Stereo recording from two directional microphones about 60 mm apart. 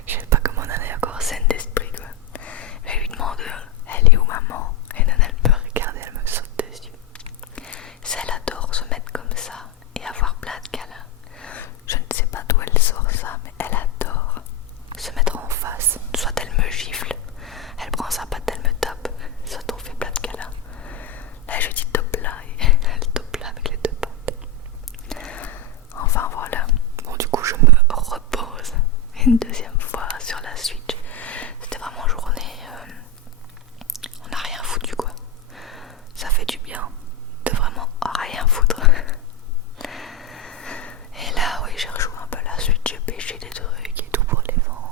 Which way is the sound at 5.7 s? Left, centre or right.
Right.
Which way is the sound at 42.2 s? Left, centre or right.
Left.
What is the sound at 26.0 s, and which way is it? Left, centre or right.
Whispering, left.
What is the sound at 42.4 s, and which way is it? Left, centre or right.
Whispering, centre.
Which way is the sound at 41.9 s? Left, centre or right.
Left.